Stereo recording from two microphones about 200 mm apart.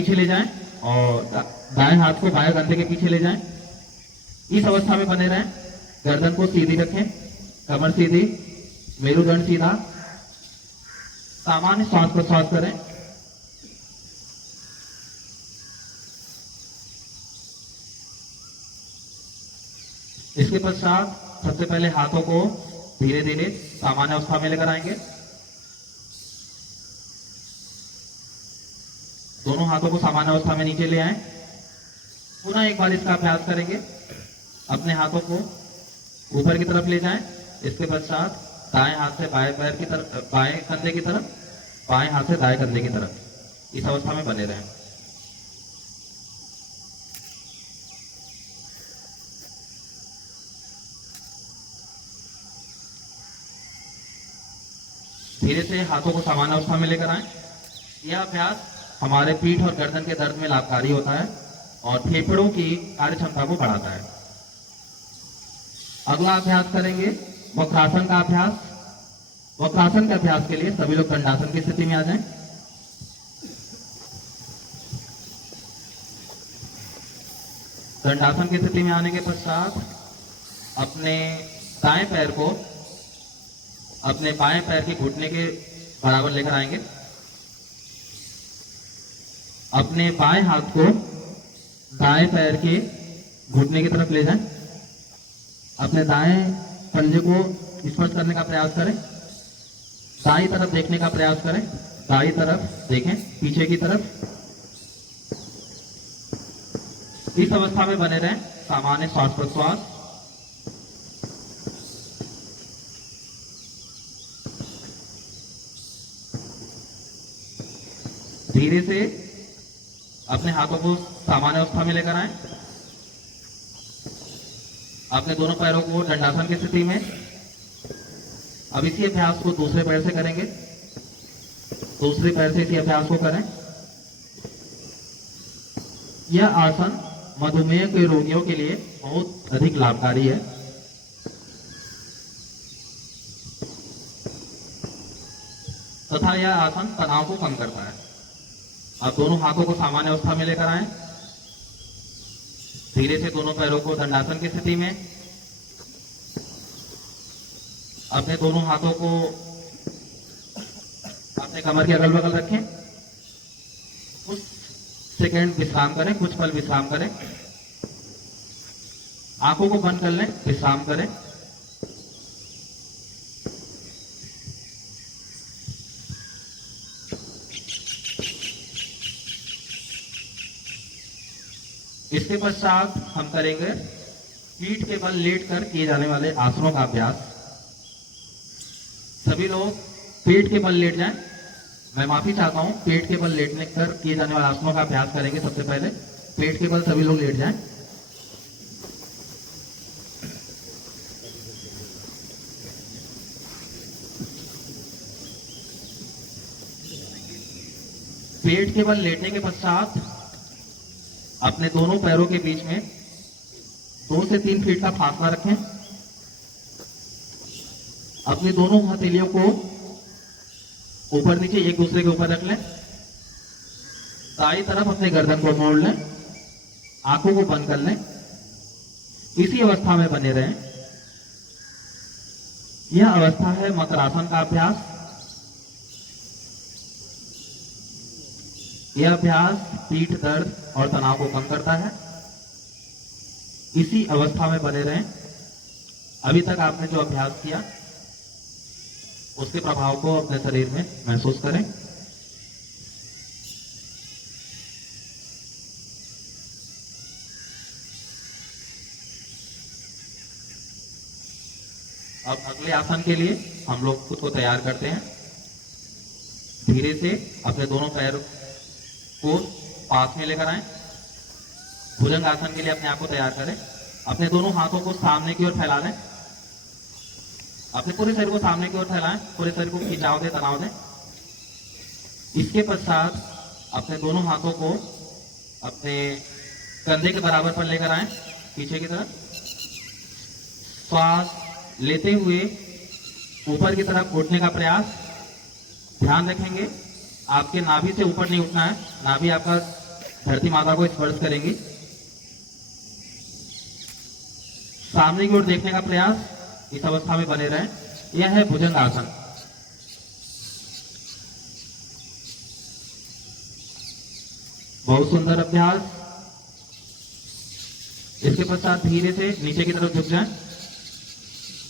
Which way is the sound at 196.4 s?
60° left (ahead or behind).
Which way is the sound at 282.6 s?
65° left (ahead or behind).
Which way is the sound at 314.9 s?
60° left (ahead or behind).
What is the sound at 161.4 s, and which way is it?
Speech, 60° left (ahead or behind).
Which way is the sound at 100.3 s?
65° left (ahead or behind).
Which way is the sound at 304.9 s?
65° left (ahead or behind).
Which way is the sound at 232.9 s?
60° left (ahead or behind).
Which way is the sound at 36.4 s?
60° left (ahead or behind).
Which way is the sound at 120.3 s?
60° left (ahead or behind).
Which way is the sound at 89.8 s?
65° left (ahead or behind).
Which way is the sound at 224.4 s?
60° left (ahead or behind).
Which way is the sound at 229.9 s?
60° left (ahead or behind).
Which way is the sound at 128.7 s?
60° left (ahead or behind).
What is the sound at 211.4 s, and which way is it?
Speech, 65° left (ahead or behind).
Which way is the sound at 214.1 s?
65° left (ahead or behind).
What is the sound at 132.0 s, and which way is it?
Speech, 65° left (ahead or behind).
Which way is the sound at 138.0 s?
60° left (ahead or behind).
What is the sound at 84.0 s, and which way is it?
A man's voice, 65° left (ahead or behind).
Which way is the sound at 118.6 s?
60° left (ahead or behind).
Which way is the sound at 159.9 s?
60° left (ahead or behind).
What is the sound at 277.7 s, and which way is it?
Speech, 60° left (ahead or behind).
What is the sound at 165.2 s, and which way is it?
Speech, 65° left (ahead or behind).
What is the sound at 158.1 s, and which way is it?
Speech, 60° left (ahead or behind).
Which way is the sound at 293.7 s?
60° left (ahead or behind).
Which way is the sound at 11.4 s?
65° left (ahead or behind).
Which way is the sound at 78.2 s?
65° left (ahead or behind).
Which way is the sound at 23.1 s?
65° left (ahead or behind).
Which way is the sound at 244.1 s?
60° left (ahead or behind).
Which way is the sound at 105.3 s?
55° left (ahead or behind).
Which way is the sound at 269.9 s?
65° left (ahead or behind).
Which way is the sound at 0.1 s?
65° left (ahead or behind).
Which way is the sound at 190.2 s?
65° left (ahead or behind).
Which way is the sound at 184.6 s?
60° left (ahead or behind).